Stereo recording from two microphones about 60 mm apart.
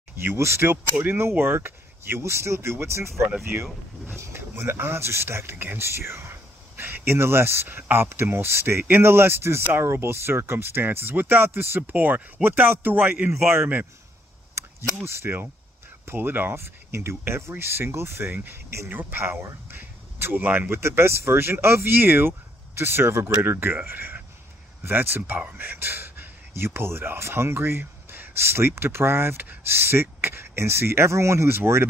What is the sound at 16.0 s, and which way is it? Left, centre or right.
Speech, right.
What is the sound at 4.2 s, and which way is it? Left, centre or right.
Speech, right.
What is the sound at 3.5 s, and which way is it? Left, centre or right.
Speech, right.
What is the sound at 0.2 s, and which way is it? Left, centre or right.
Speech, right.